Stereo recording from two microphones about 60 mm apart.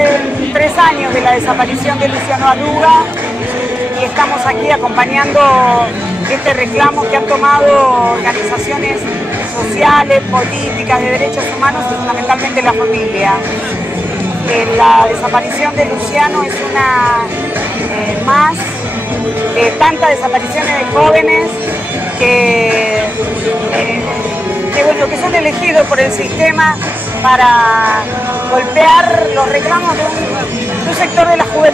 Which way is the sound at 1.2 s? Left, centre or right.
Centre.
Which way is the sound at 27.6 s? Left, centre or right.
Right.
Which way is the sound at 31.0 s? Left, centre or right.
Centre.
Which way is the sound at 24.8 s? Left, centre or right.
Centre.